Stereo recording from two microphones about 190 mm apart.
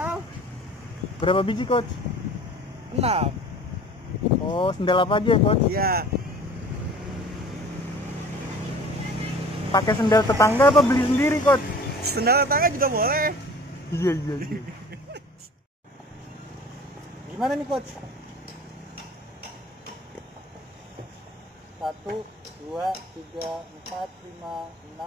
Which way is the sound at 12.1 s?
55° right (ahead or behind).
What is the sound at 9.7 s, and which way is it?
Speech, 20° left (ahead or behind).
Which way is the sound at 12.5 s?
50° right (ahead or behind).